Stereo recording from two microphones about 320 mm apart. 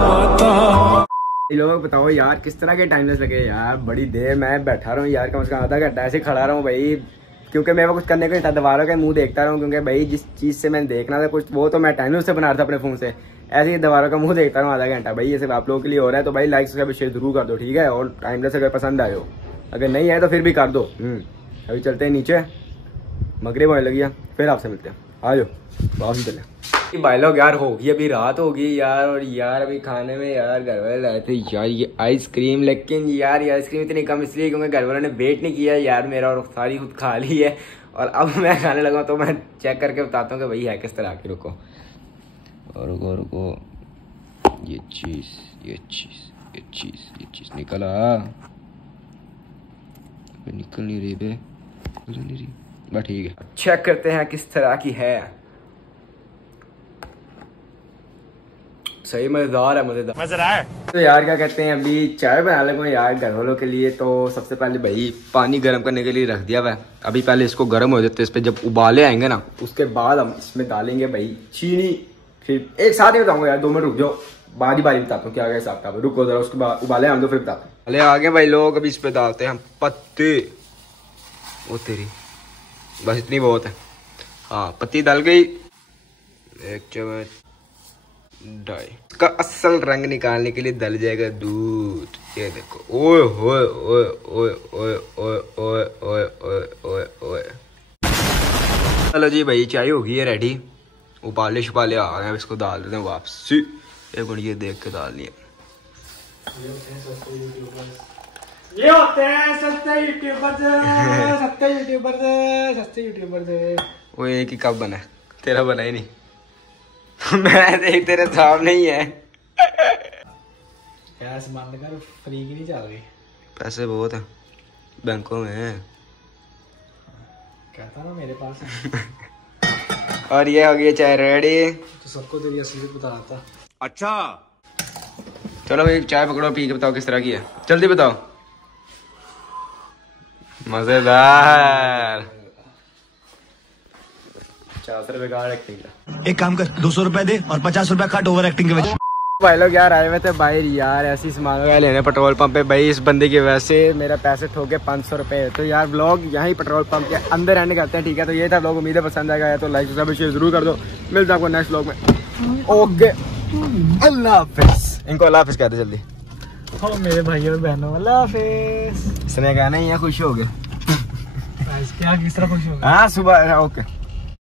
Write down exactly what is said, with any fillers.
लोग बताओ यार किस तरह के टाइमलेस लगे यार, बड़ी देर मैं बैठा रहा हूँ यार, कम से कम आधा घंटा ऐसे खड़ा रहा हूँ भाई, क्योंकि मैं वो कुछ करने को नहीं था, दीवारों के मुंह देखता रहा हूँ, क्योंकि भाई जिस चीज से मैंने देखना था कुछ वो तो मैं टाइमलेस से बना रहा था अपने फोन से, ऐसे ही दीवारों का मुंह देखता रहा हूँ आधा घंटा भाई। ये सिर्फ आप लोगों के लिए हो रहा है, तो भाई लाइक सब्सक्राइब शेयर जरूर कर दो ठीक है, और टाइमलेस अगर पसंद आए हो, अगर नहीं आए तो फिर भी कर दो। अभी चलते हैं नीचे, मगरिब होने लगी है, फिर आपसे मिलते हैं, आ जाओ वापस चले भाई लोग। यार होगी अभी रात होगी यार, और यार अभी खाने में यार घर वाले लाए थे यार ये आइसक्रीम, लेकिन यार ये आइसक्रीम इतनी कम इसलिए क्योंकि घर वालों ने वेट नहीं किया यार मेरा, और सारी खुद खा ली है, और अब मैं खाने लगा तो मैं चेक करके बताता हूँ कि भाई है किस तरह की। रुको और रुको रुको, ये चीज़ ये चीज़ ये चीज़ ये चीज़ निकला, निकल नहीं रही बे, निकल नहीं रही बस ठीक है। चेक करते हैं किस तरह की है, सही मजेदार है, मजेदार मजेदार है। तो यार क्या कहते हैं, अभी चाय बना लगा यार घर वालों के लिए। तो सबसे पहले भाई पानी गर्म करने के लिए रख दिया हुआ है, अभी पहले इसको गर्म हो जाते, इस पर जब उबाले आएंगे ना उसके बाद हम इसमें डालेंगे भाई चीनी, फिर एक साथ ही बताऊंगा यार, दो मिनट रुक जाओ, बारी बारी बताता हूँ क्या क्या हिसाब था, रुको जरा, उसके बाद उबाले आने दो फिर बताता हूँ। पहले आगे भाई लोग, अभी इस पे डालते हैं हम पत्ते, वो तेरी बस इतनी बहुत है, हाँ पत्ती डाल गई, एक चम्मच ढाई, इसका असल रंग निकालने के लिए डल जाएगा दूध, ये देखो, ओए ओए ओए ओए ओए ओए ओए ओए ओए ओए ओए। चलो जी भाई चाय हो गई है रेडी, उबाले शुबाले आ गए, इसको डाल देते हैं वापसी, एक मिनट ये देख के डाल लिया। ये होते हैं सस्ते यूट्यूबर, सस्ते यूट्यूबर, सस्ते यूट्यूबर। वो एक ही कब बना, तेरा बना ही नहीं मैं देख तेरे सामने ही है। पैसे बंद कर, फ्री की नहीं चल रही, पैसे बहुत है बैंकों में, कहता ना मेरे पास है। और ये हो गई चाय रेडी, तो सबको तेरी असलियत बता रहा था। अच्छा चलो भाई चाय पकड़ो, पी के बताओ किस तरह की है, जल्दी बताओ। मजेदार, पचास रुपए का एक्टिंग का, एक काम कर दो सौ रुपए दे और पचास रुपए कट ओवर एक्टिंग के वजह। भाई लोग यार आए हुए थे बाहर यार ऐसी सामान वगैरह लेने पेट्रोल पंप पे, भाई इस बंदे की वजह से मेरा पैसे ठोके पाँच सौ रुपए। तो यार व्लॉग यहीं पेट्रोल पंप के अंदर एंड करते हैं ठीक है। तो ये था व्लॉग, उम्मीद है पसंद आएगा, तो लाइक सब्सक्राइब शेयर जरूर कर दो। मिलता हूँ आपको नेक्स्ट व्लॉग में, ओके अल्लाह हाफिज। इनको अल्लाह हाफिज कहते जल्दी, हो मेरे भाई और बहनों अल्लाह हाफिज। इसने कहना ही है, खुश हो गए क्या, किस तरह खुश हो गए? हाँ सुबह, ओके।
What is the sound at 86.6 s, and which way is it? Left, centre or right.
Speech, centre.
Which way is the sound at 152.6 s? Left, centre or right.
Centre.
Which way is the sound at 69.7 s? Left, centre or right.
Centre.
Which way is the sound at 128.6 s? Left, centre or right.
Centre.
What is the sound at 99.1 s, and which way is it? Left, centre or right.
Speech, centre.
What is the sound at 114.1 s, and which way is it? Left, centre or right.
Speech, centre.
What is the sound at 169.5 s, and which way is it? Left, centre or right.
Speech, centre.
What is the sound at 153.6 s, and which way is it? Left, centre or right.
Speech, left.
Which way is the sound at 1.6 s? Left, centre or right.
Right.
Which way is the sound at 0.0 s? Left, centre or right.
Centre.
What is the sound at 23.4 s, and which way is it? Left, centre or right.
Speech, centre.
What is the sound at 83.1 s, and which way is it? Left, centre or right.
Speech, centre.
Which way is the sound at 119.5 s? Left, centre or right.
Centre.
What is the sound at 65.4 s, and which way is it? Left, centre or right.
Speech, centre.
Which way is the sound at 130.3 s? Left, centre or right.
Centre.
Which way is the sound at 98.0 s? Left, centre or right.
Centre.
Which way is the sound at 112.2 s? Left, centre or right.
Left.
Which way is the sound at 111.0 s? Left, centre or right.
Centre.